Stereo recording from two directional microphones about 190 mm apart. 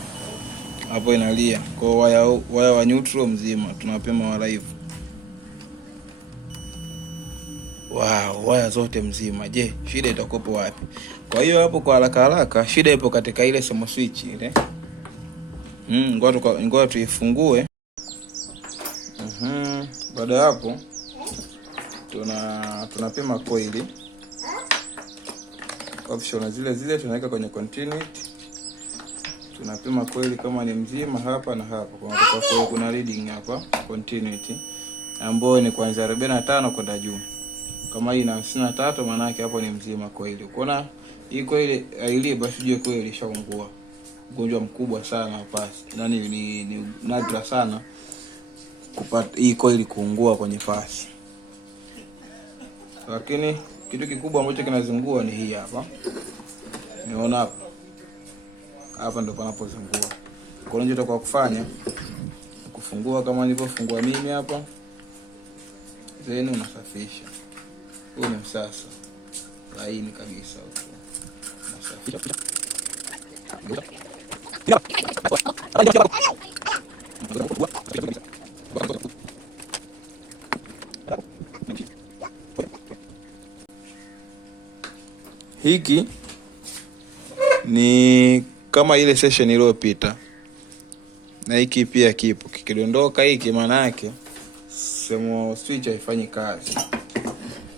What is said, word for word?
hapo inalia. Kwa waya waya wa neutral mzima tunapima wa live. Wow, waya zote mzima. Je, shida itakopo wapi? Kwa hiyo hapo kwa haraka haraka shida ipo katika ile somo switch ile. Mm, ngoja ngoja tuifungue. Mhm. Baada ya hapo tuna tunapima coil. Option zile zile tunaweka kwenye continuity. Tunapima coil kama ni mzima hapa na hapa. Kwa sababu kuna reading hapa continuity ambayo ni kuanzia arobaini na tano kwenda juu. Kama hii ina hamsini na tatu maana yake hapo ni mzima coil. Ukiona hii coil ile basi ujue coil ishaungua. Ugonjwa mkubwa sana hapa. Nani ni, ni nadra sana kupata hii coil kuungua kwenye pasi. Lakini kitu kikubwa ambacho kinazungua ni hii hapa. Niona hapa. Hapa ndo panapozungua. Kwa hiyo ndio kufanya kufungua kama nilivyofungua mimi hapa. Then unasafisha. Huu ni msasa. Laini kabisa huko. Unasafisha. Hiki ni kama ile session iliyopita. Na hiki pia kipo. Kikidondoka hiki maana yake semo switch haifanyi kazi.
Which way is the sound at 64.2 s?
15° right (ahead or behind).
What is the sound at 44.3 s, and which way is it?
Speech, 35° right (ahead or behind).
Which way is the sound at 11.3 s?
30° right (ahead or behind).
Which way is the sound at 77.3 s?
15° right (ahead or behind).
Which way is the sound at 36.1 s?
15° right (ahead or behind).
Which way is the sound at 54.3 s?
30° right (ahead or behind).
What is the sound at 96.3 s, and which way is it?
Speech, 15° right (ahead or behind).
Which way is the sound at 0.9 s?
45° right (ahead or behind).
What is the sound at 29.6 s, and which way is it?
A man's voice, 20° right (ahead or behind).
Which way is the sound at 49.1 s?
25° right (ahead or behind).